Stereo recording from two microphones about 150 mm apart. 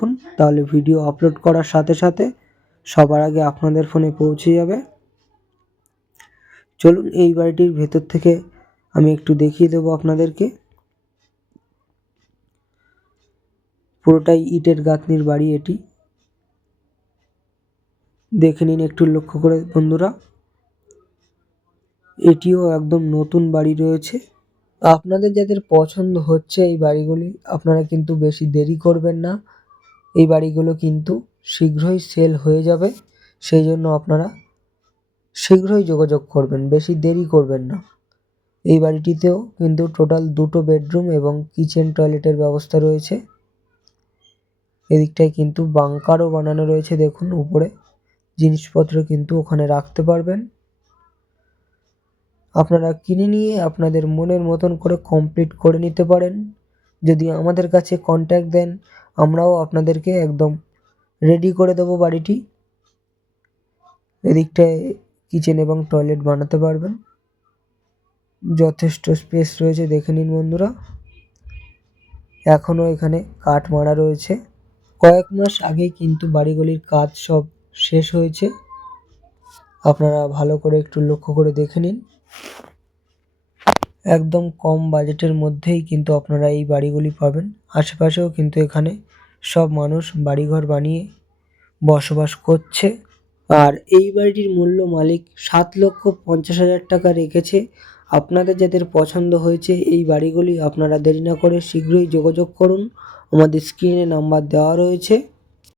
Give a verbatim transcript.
রাখুন, তাহলে video upload করার সাথে সাথে সবার আগে আপনাদের ফোনে পৌঁছে যাবে। চলুন এই বাড়িটির ভেতর থেকে আমি একটু দেখিয়ে দেবো আপনাদেরকে। পুরোটাই ইটের গাঁথনির বাড়ি এটি, দেখে নিন একটু লক্ষ্য করে বন্ধুরা। এটিও একদম নতুন বাড়ি রয়েছে। আপনাদের যাদের পছন্দ হচ্ছে এই বাড়িগুলি, আপনারা কিন্তু বেশি দেরি করবেন না, এই বাড়িগুলো কিন্তু শীঘ্রই সেল হয়ে যাবে, সেই জন্য আপনারা শীঘ্রই যোগাযোগ করবেন, বেশি দেরি করবেন না। এই বাড়িটিতেও কিন্তু টোটাল দুটো বেডরুম এবং কিচেন টয়লেটের ব্যবস্থা রয়েছে। এদিকটায় কিন্তু বাংকারও বানানো রয়েছে, দেখুন উপরে জিনিসপত্র কিন্তু ওখানে রাখতে পারবেন। আপনারা কিনে নিয়ে আপনাদের মনের মতন করে কমপ্লিট করে নিতে পারেন। যদি আমাদের কাছে কন্ট্যাক্ট দেন, আমরাও আপনাদেরকে একদম রেডি করে দেবো বাড়িটি। এদিকটায় কিচেন এবং টয়লেট বানাতে পারবেন, যথেষ্ট স্পেস রয়েছে, দেখে নিন বন্ধুরা। এখনও এখানে কাঠ মারা রয়েছে, কয়েক মাস আগেই কিন্তু বাড়িগুলির কাজ সব শেষ হয়েছে। আপনারা ভালো করে একটু লক্ষ্য করে দেখে নিন। একদম কম বাজেটের মধ্যেই কিন্তু আপনারা এই বাড়িগুলি পাবেন। আশেপাশেও কিন্তু এখানে সব মানুষ বাড়িঘর বানিয়ে বসবাস করছে। আর এই বাড়িটির মূল্য মালিক সাত লক্ষ পঞ্চাশ হাজার টাকা রেখেছে। আপনাদের যাদের পছন্দ হয়েছে এই বাড়িগুলি, আপনারা দেরি না করে শীঘ্রই যোগাযোগ করুন, আমাদের স্ক্রিনে নাম্বার দেওয়া রয়েছে।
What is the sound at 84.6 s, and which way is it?
Speech, 5° left (ahead or behind).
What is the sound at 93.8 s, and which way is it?
Speech, 70° left (ahead or behind).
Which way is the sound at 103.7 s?
60° left (ahead or behind).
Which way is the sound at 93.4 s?
Centre (ahead or behind).